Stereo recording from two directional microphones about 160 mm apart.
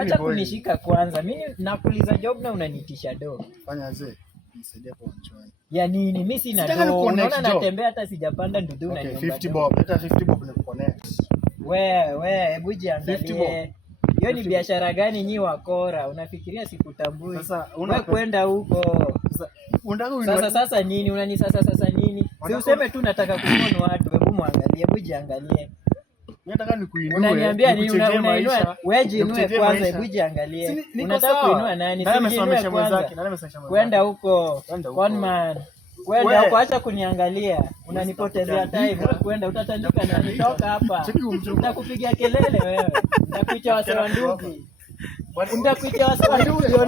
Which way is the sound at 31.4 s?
Centre (ahead or behind).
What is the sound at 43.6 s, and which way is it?
Speech, 15° left (ahead or behind).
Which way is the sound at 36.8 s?
20° left (ahead or behind).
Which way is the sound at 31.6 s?
25° left (ahead or behind).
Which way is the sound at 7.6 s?
25° left (ahead or behind).